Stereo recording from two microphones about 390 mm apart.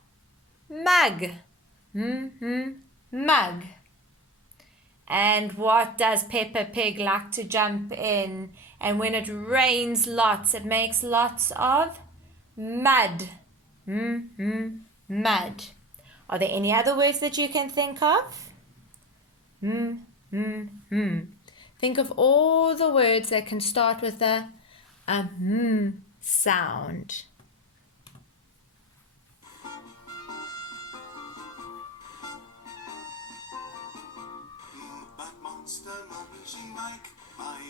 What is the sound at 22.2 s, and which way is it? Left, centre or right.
A woman's voice, centre.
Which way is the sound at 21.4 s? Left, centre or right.
Centre.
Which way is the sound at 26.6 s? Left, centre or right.
Left.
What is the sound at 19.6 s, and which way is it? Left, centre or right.
Speech, centre.